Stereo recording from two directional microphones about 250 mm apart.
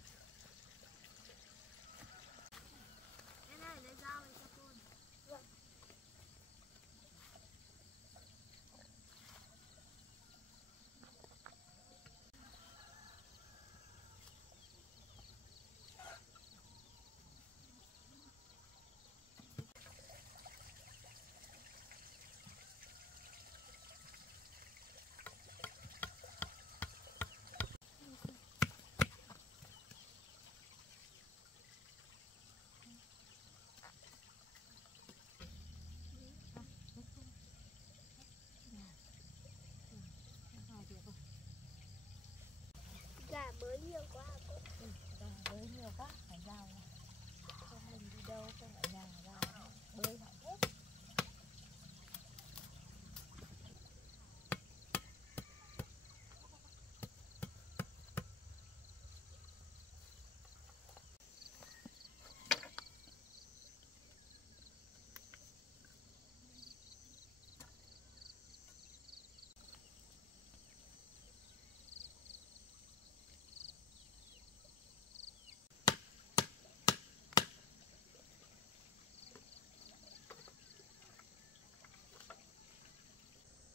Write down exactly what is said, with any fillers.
Đây này, lấy dao này cho tôi. Vâng. Gà bới nhiều quá cô. Ừ, gà bới nhiều quá, phải rào này. Không mình đi đâu, không ở nhà rào bới hỏng hết.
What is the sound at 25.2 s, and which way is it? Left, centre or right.
Water, centre.